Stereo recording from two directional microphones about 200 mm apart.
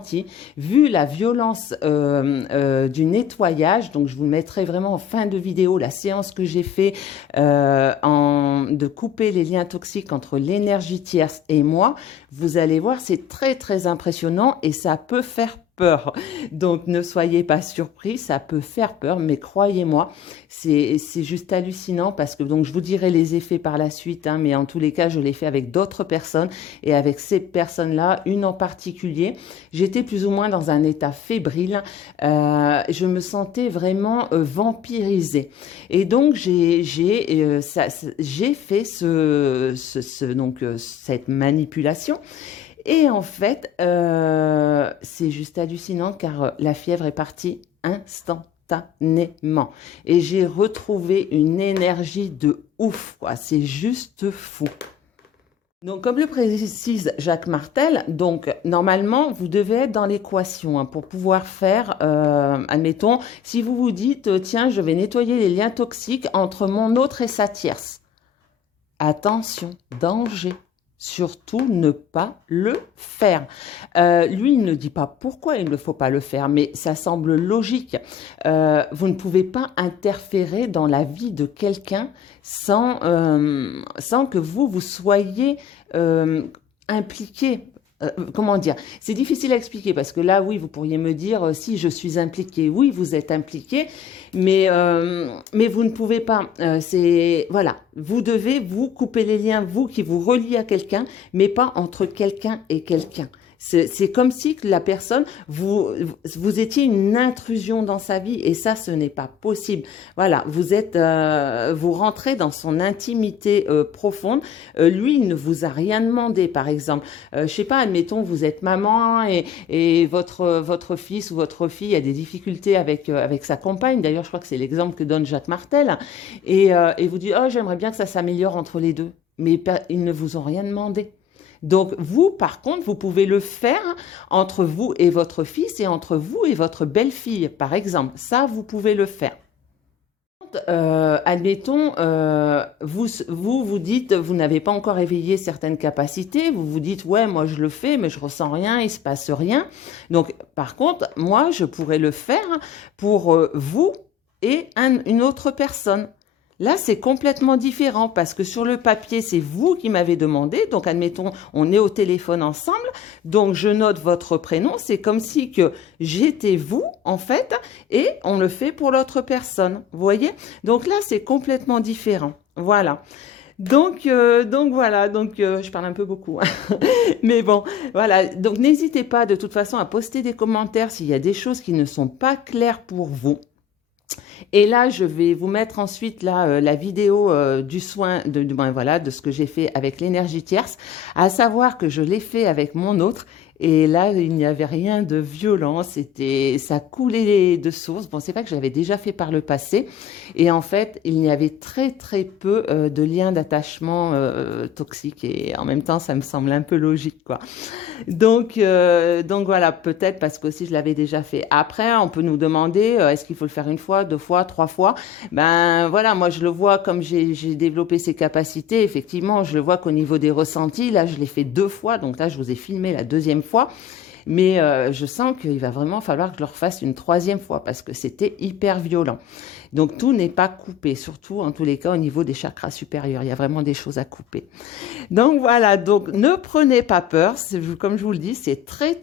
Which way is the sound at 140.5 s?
30° left (ahead or behind).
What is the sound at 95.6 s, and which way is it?
Speech, 35° left (ahead or behind).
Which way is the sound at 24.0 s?
35° left (ahead or behind).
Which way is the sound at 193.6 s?
25° left (ahead or behind).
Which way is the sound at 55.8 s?
25° left (ahead or behind).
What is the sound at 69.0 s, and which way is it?
Speech, 25° left (ahead or behind).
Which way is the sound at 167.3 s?
30° left (ahead or behind).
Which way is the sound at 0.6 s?
30° left (ahead or behind).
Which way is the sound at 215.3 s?
30° left (ahead or behind).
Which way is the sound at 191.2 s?
35° left (ahead or behind).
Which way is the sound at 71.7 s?
30° left (ahead or behind).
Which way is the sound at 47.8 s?
35° left (ahead or behind).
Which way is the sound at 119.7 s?
25° left (ahead or behind).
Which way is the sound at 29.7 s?
30° left (ahead or behind).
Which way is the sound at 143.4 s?
30° left (ahead or behind).